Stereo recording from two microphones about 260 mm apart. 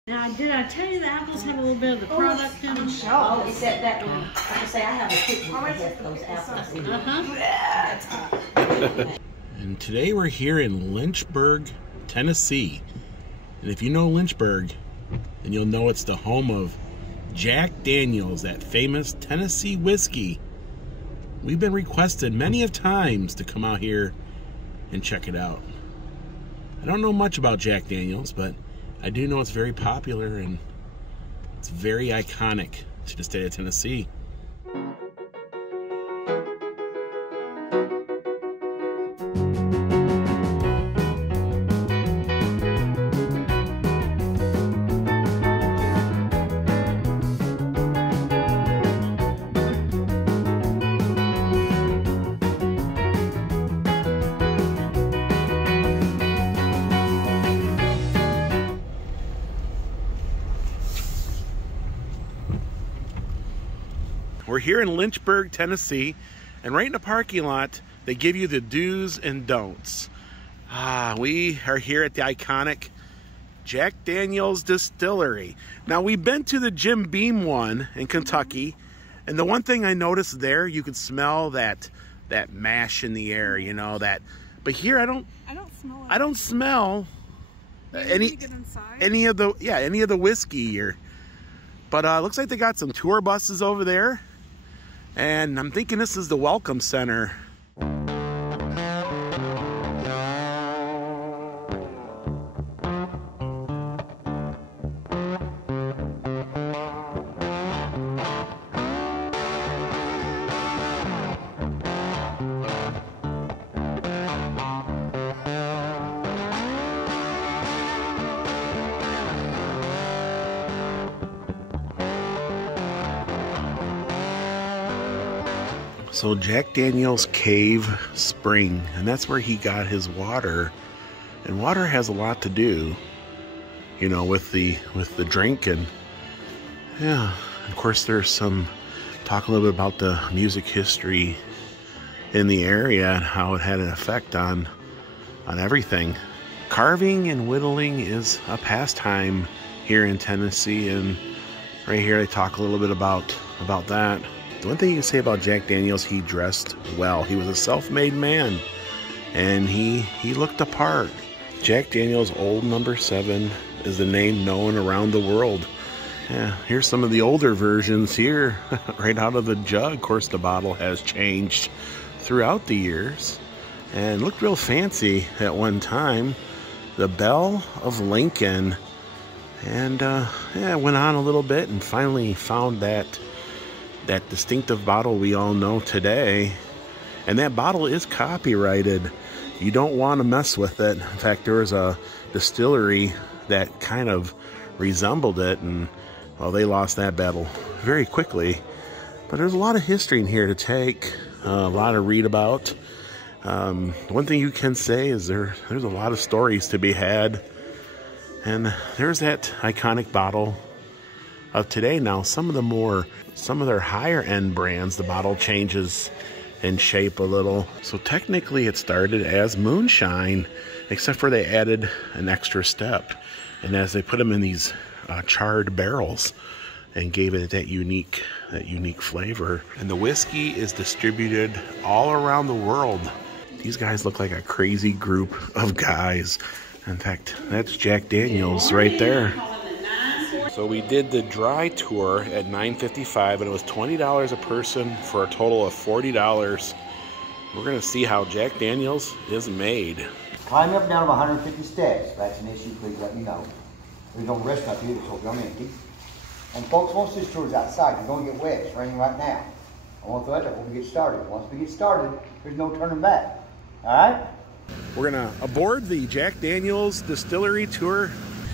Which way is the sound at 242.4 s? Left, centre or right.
Centre.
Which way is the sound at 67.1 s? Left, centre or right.
Centre.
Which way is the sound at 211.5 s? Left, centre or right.
Centre.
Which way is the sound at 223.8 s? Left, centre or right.
Left.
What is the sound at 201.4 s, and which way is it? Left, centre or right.
Speech, centre.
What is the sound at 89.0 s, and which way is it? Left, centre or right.
Speech, centre.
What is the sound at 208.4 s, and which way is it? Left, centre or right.
Speech, centre.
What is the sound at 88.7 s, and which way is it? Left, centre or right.
Speech, left.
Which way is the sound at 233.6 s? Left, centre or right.
Centre.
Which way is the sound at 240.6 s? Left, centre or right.
Right.